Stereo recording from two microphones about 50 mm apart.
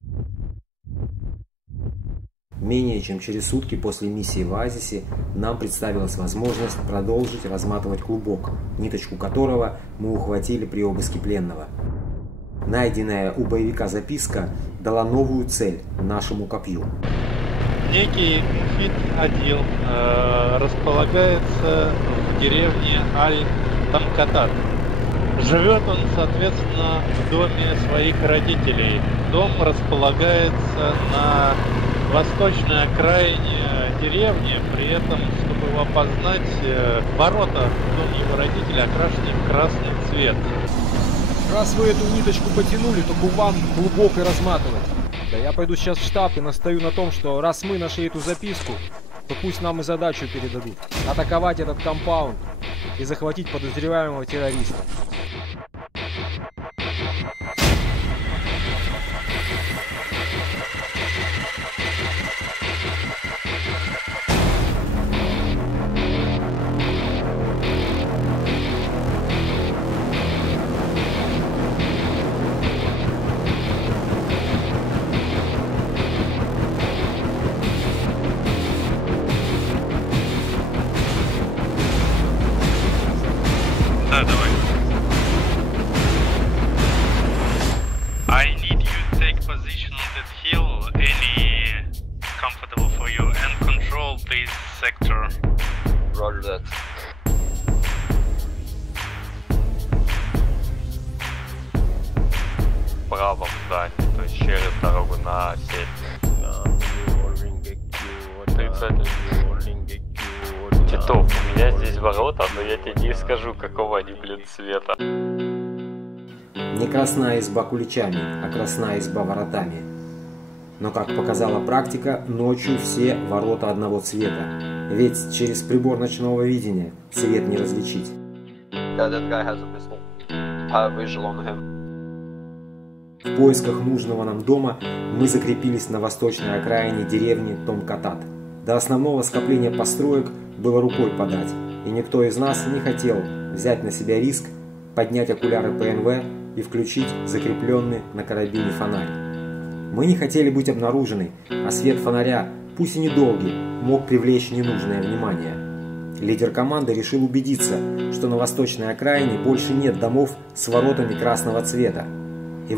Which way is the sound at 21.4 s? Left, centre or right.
Centre.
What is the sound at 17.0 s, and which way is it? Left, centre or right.
Vehicle, centre.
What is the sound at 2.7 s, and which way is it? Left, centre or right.
Speech, right.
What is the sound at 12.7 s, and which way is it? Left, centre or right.
Speech, right.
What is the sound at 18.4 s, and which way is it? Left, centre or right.
Speech, centre.